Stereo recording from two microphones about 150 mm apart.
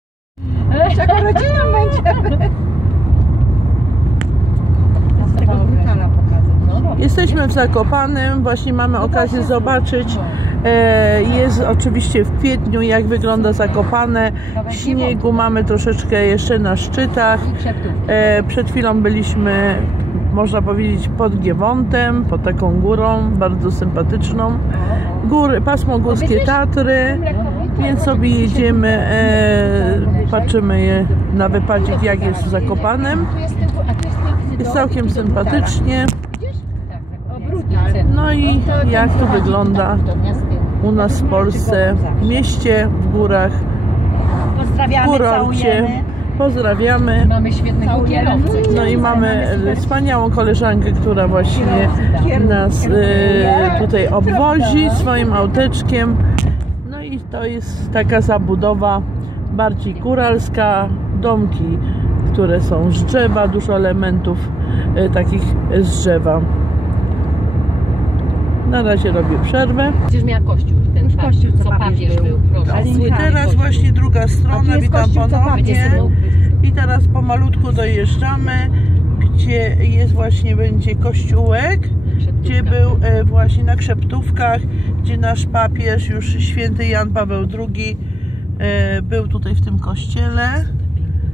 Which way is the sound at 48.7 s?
30° right (ahead or behind).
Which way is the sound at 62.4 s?
25° right (ahead or behind).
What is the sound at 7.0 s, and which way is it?
Speech, 25° right (ahead or behind).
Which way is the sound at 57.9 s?
25° right (ahead or behind).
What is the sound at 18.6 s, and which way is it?
Speech, 25° right (ahead or behind).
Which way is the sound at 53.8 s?
25° right (ahead or behind).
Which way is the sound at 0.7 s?
65° left (ahead or behind).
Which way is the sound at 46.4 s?
30° right (ahead or behind).